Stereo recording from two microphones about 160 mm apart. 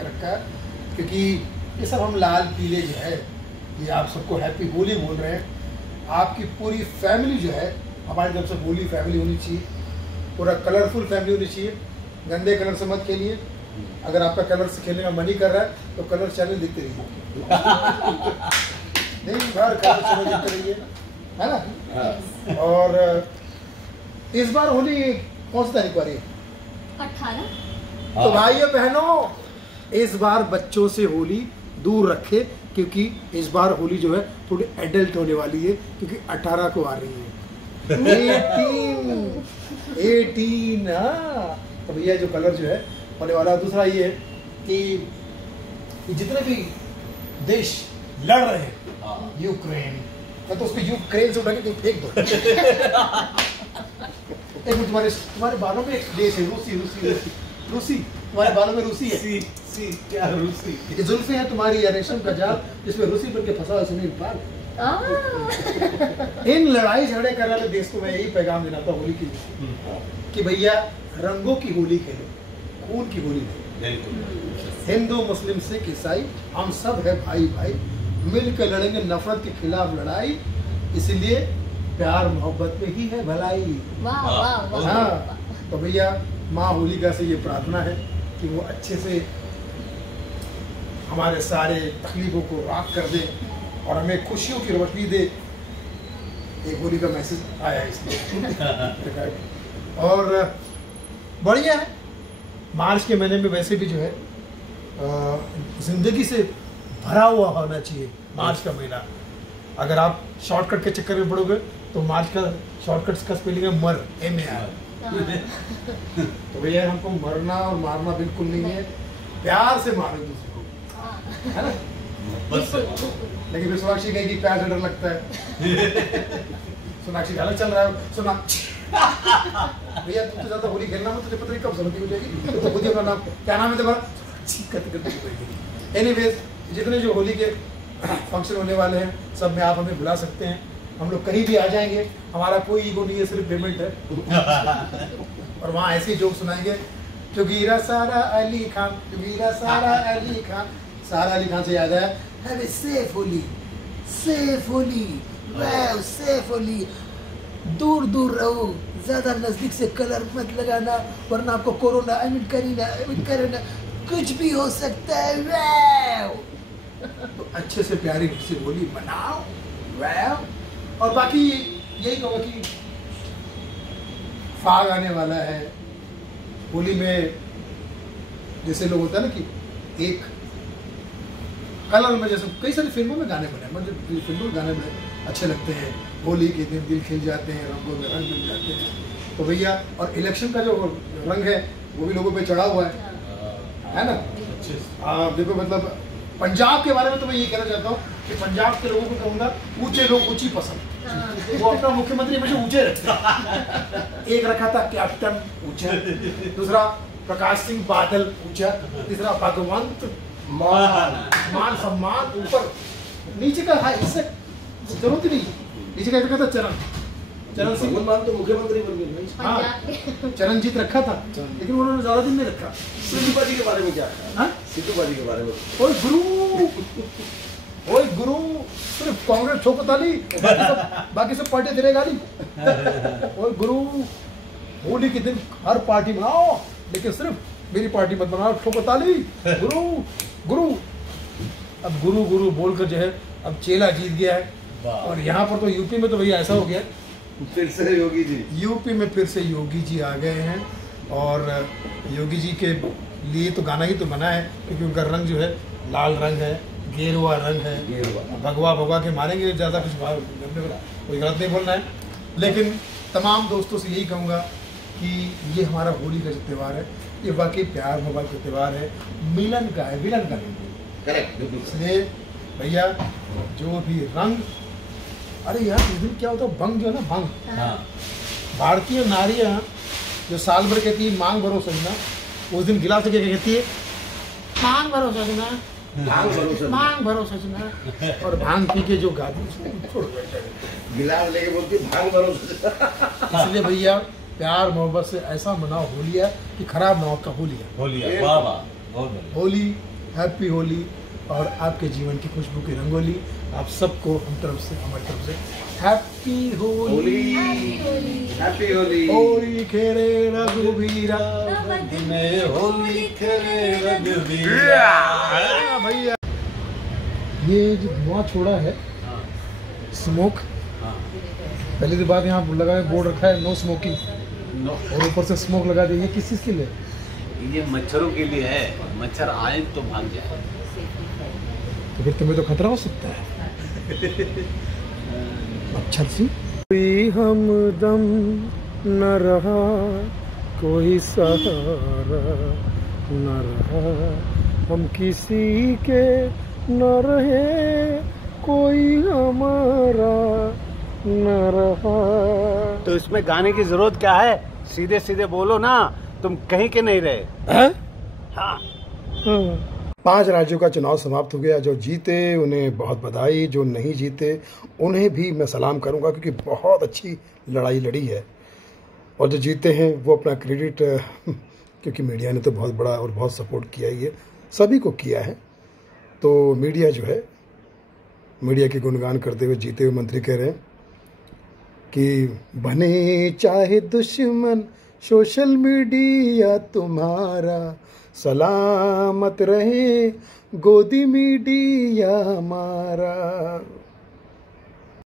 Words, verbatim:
रखा, क्योंकि ये सब हम लाल पीले जो है ये आप सबको हैप्पी होली बोल रहे हैं। आपकी पूरी फैमिली जो है हमारी तरफ से होली फैमिली होनी चाहिए, पूरा कलरफुल फैमिली होनी चाहिए। गंदे कलर से मत खेलिए, अगर आपका कलर से खेलने का मन ही कर रहा है तो कलर चैनल देखते रहिए नहीं बार कलर चैनल देखते रहिए, है ना। और इस बार होली कौन सी तारीख वाली है? अठारह। तो भाइयों बहनों इस बार बच्चों से होली दूर रखे, क्योंकि इस बार होली जो है थोड़ी एडल्ट होने वाली है, क्योंकि अठारह को आ रही है एटीन एटीन हाँ। तो भैया जो कलर जो है होने वाला। दूसरा ये है कि जितने भी देश लड़ रहे हैं, यूक्रेन, मैं तो उसको यूक्रेन से उठा के फेंक दो एक तुम्हारे तुम्हारे बालों में एक देश है रूसी रूसी रूसी रूसी तुम्हारे बालों में रूसी है। सी सी क्या रूसी? ये जुल्फे है तुम्हारी या रेशम का जाल जिसमें रूसी बन के फंसा सुनील पाल। इन लड़ाई झगड़े करने वाले देश को मैं यही पैगाम देना था होली की कि भैया रंगों की होली खेलो, खून की होली नहीं। हिंदू मुस्लिम सिख ईसाई हम सब है भाई भाई, मिलकर लड़ेंगे नफरत के खिलाफ लड़ाई, इसलिए प्यार मोहब्बत में ही है भलाई। वाह वाह वाह। हाँ तो भैया माँ होलिका से ये प्रार्थना है कि वो अच्छे से हमारे सारे तकलीफों को राख कर दे और हमें खुशियों की रोशनी दे। एक होली का मैसेज आया इसलिए और बढ़िया है। मार्च के महीने में वैसे भी जो है जिंदगी से भरा हुआ होना चाहिए मार्च का महीना। अगर आप शॉर्टकट के चक्कर में पड़ोगे तो मार्च का शॉर्टकट का स्पेलिंग है मर, एम ए आर। तो भैया हमको मरना और मारना बिल्कुल नहीं है, प्यार से मारो दूसरे को, है ना। बस लेकिन फिर सोनाक्षी कहेगी प्यार से डर लगता है सोनाक्षी गलत चल रहा है सोना भैया तुम तो ज्यादा होली खेलना मत, तुझे पता नहीं कब जरूरत हो जाएगी तो खुद ही अपना नाम क्या नाम है तुम्हारा करते करते। एनीवेज जितने जो होली के फंक्शन होने वाले हैं सब में आप हमें बुला सकते हैं, हम लोग कहीं भी आ जाएंगे, हमारा कोई ईगो नहीं है, सिर्फ पेमेंट है और वहाँ ऐसे जोक सुनाएंगे जोगीरा सारा अली खान, जोगीरा सारा अली खान। सारा अली खान से याद आया have a safe Holi, safe Holi, wow safe Holi, दूर दूर रहो, ज्यादा नजदीक से कलर मत लगाना वरना आपको corona I mean Kareena I mean corona कुछ भी हो सकता है। वाओ तो अच्छे से प्यारी से होली मनाओ। वाओ और बाकी यही कहूँगा कि फाग आने वाला है होली में, जैसे लोग होता है ना कि एक कलर में, जैसे कई सारी फिल्मों में गाने बने, मुझे फिल्मों में गाने बने अच्छे लगते हैं, होली के दिन दिल खिल जाते हैं, रंगों में रंग मिल जाते हैं। तो भैया और इलेक्शन का जो रंग है वो भी लोगों पे चढ़ा हुआ है, है ना। आप देखो मतलब पंजाब के बारे में तो मैं ये कहना चाहता हूँ कि पंजाब के लोगों को कहूँगा ऊंचे लोग ऊंची पसंद, वो अपना मुख्यमंत्री हमेशा ऊंचे रखते। एक रखा था कैप्टन ऊंचा, दूसरा प्रकाश सिंह बादल ऊंचा, तीसरा भगवंत मान मान सम्मान ऊपर, नीचे का हाई इससे जरूरत ही नहीं, नीचे का कहता चरण चरण सिंह भगवंत मान तो मुख्यमंत्री बन गए। हाँ, चरणजीत रखा था लेकिन उन्होंने ज्यादा दिन नहीं रखा। सिद्धू जी के बारे में क्या है? सिद्धू जी के बारे में ओए गुरु ओए गुरु सिर्फ कांग्रेस ठोको ताली, बाकी सब बाकी सब पार्टी दे गाली। ओए गुरु होली के दिन हर पार्टी बनाओ लेकिन सिर्फ मेरी पार्टी मत बनाओ, ठोको ताली। गुरु गुरु अब गुरु गुरु बोलकर जो है अब चेला जीत गया है। और यहाँ पर तो यूपी में तो भैया ऐसा हो गया फिर से योगी जी, यूपी में फिर से योगी जी आ गए हैं। और योगी जी के लिए तो गाना ही तो बना है क्योंकि उनका रंग जो है लाल रंग है, गेरुआ रंग है। गेरुआ भगवा भगवा के मारेंगे, ज़्यादा कुछ कोई गलत नहीं बोलना है। लेकिन तमाम दोस्तों से यही कहूँगा कि ये हमारा होली का जो त्यौहार है ये वाकई प्यार मोहब्बत का त्यौहार है, मिलन का है, विलन का नहीं। करेक्ट। इसलिए भैया जो भी रंग, अरे यार इस दिन क्या होता है भंग जो है ना भंग, हाँ। भारतीय नारियाँ जो साल भर कहती है मांग भरो सजना, उस दिन गिलास के कहती है मांग भरो सजना, मांग भरो सजना। और भांग पी के जो गाती गिलास लेके बोलती है भांग भरो सजना। इसलिए भैया प्यार मोहब्बत से ऐसा मनाओ होलिया कि खराब ना हो का होलिया। होलिया वाह वाह, होली हैप्पी होली और आपके जीवन की खुशबू की रंगोली। आप सबको हम तरफ से हमारी तरफ से हैप्पी होली, हैप्पी होली। होली खेले रघुवीरा, होली खेले रघुवीरा। भैया ये जो धुआं छोड़ा है स्मोक, पहली तो बात यहाँ लगा है बोर्ड रखा है नो स्मोकिंग, और ऊपर से स्मोक लगा दी। ये किस चीज़ के लिए? ये मच्छरों के लिए है, मच्छर आए तो भाग जाए। तो फिर तुम्हें तो खतरा हो सकता है मच्छर से। कोई हमदम न रहा, कोई सहारा न रहा, हम किसी के न रहे, कोई हमारा न रहा। तो इसमें गाने की जरूरत क्या है? सीधे सीधे बोलो ना, तुम कहीं के नहीं रहे। हाँ? हाँ। हाँ। पांच राज्यों का चुनाव समाप्त हो गया। जो जीते उन्हें बहुत बधाई, जो नहीं जीते उन्हें भी मैं सलाम करूंगा क्योंकि बहुत अच्छी लड़ाई लड़ी है। और जो जीते हैं वो अपना क्रेडिट, क्योंकि मीडिया ने तो बहुत बड़ा और बहुत सपोर्ट किया ही है, सभी को किया है। तो मीडिया जो है, मीडिया के गुणगान करते हुए जीते हुए मंत्री कह रहे हैं कि बने चाहे दुश्मन सोशल मीडिया तुम्हारा, सलामत रहे गोदी मीडिया हमारा।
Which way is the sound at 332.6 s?
5° right (ahead or behind).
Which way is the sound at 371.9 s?
20° left (ahead or behind).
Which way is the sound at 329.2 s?
15° left (ahead or behind).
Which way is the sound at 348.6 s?
10° left (ahead or behind).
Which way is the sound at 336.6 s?
10° left (ahead or behind).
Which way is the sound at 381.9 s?
20° left (ahead or behind).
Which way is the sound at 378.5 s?
20° left (ahead or behind).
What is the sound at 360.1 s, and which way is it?
Speech, 20° left (ahead or behind).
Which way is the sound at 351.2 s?
5° right (ahead or behind).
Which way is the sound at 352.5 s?
10° left (ahead or behind).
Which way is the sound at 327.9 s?
15° right (ahead or behind).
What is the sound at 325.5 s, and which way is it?
Speech, 25° right (ahead or behind).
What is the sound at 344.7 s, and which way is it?
Speech, 10° left (ahead or behind).